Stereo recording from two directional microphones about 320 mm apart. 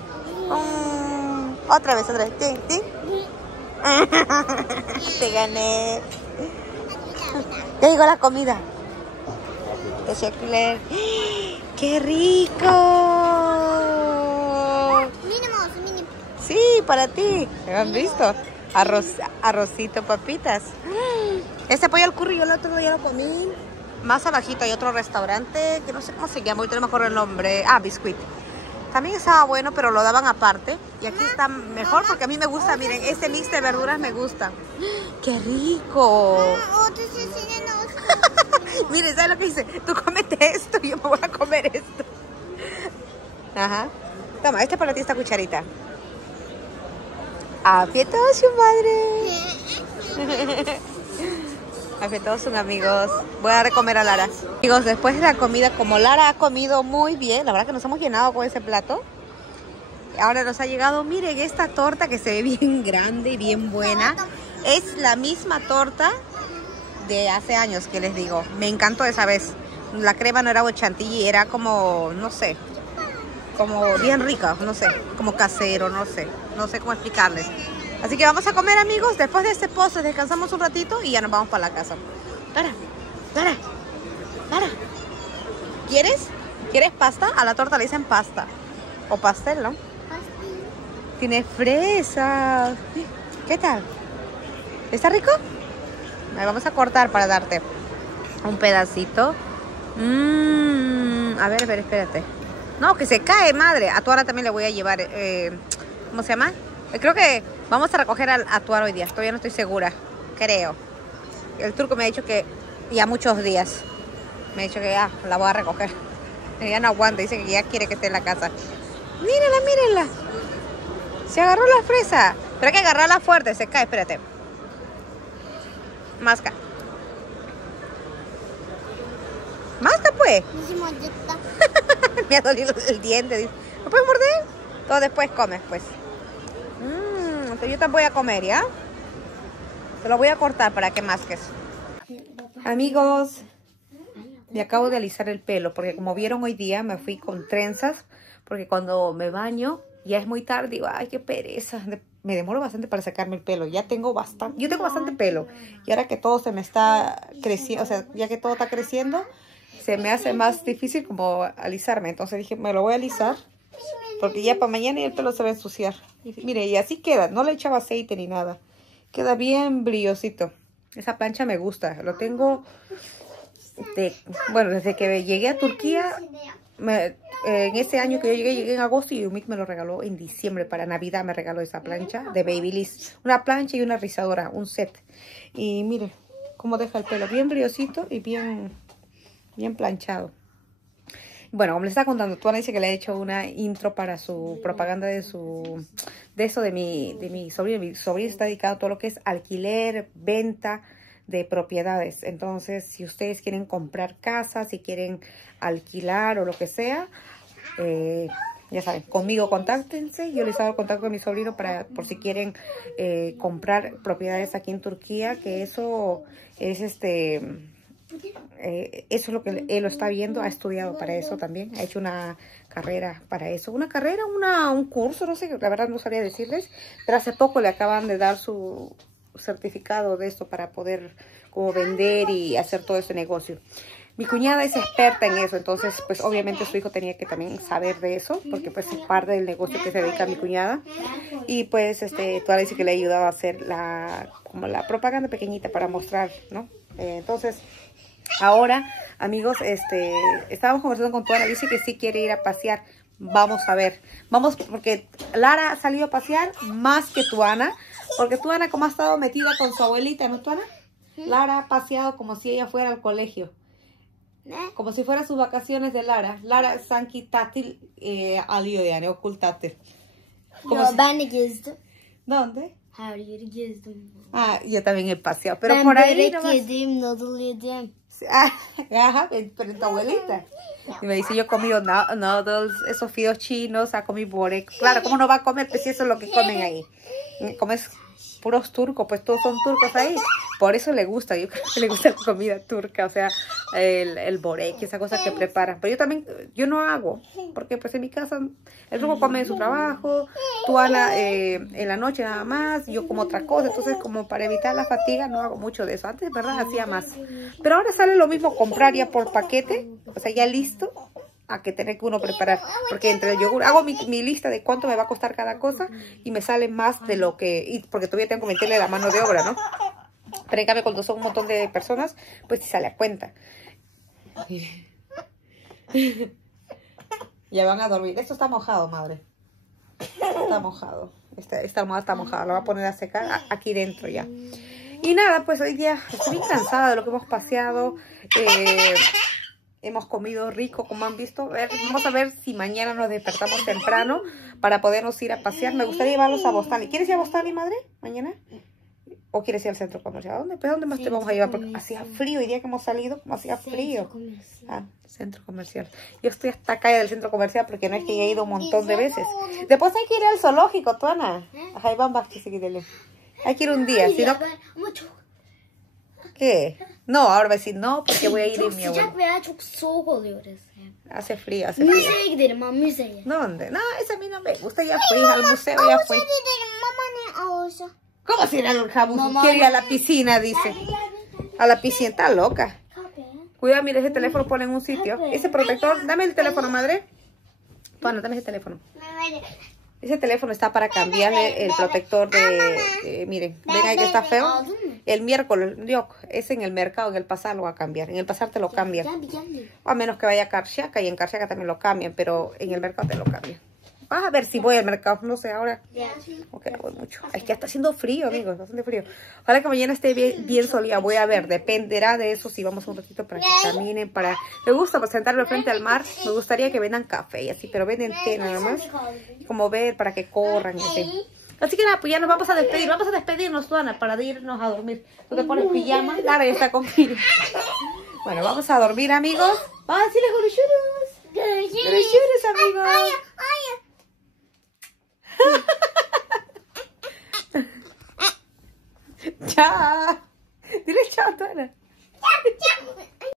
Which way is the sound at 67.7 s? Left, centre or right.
Centre.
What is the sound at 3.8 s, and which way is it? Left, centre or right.
Speech, centre.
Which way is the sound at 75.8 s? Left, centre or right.
Centre.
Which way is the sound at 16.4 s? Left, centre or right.
Centre.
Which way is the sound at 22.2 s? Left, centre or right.
Centre.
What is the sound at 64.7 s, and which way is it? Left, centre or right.
A woman's voice, centre.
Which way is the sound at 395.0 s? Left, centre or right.
Centre.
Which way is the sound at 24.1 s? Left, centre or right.
Centre.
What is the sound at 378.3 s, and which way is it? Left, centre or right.
Speech, centre.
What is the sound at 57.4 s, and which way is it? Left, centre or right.
A woman's voice, centre.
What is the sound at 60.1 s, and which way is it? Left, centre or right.
A woman's voice, centre.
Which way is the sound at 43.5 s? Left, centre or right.
Centre.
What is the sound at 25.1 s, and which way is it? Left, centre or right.
A child's voice, centre.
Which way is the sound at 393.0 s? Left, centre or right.
Centre.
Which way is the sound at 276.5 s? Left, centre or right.
Left.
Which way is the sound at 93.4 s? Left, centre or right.
Centre.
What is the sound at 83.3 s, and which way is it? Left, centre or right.
Speech, centre.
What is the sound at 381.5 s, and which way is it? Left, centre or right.
Speech, centre.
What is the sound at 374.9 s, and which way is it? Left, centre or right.
A child's voice, centre.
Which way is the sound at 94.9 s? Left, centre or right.
Centre.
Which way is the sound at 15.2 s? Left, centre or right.
Right.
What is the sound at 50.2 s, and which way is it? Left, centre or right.
Speech, centre.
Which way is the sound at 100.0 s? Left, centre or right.
Centre.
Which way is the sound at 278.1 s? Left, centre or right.
Centre.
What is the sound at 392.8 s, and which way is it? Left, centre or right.
Speech, left.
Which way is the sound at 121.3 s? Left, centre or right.
Centre.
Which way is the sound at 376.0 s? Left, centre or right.
Centre.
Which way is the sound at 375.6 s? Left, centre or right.
Centre.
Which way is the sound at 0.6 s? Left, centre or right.
Centre.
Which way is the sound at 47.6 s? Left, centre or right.
Centre.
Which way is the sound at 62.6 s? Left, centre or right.
Centre.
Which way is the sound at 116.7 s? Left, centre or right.
Centre.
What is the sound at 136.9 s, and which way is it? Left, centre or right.
Speech, centre.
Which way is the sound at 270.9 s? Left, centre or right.
Centre.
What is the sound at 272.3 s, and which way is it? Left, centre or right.
A woman's voice, centre.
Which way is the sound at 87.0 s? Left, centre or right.
Centre.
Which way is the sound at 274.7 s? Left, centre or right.
Centre.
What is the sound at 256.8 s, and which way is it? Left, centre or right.
Speech, centre.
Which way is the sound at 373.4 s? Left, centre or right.
Centre.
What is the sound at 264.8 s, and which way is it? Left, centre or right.
Speech, centre.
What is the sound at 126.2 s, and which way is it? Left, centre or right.
Speech, centre.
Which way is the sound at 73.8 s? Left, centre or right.
Centre.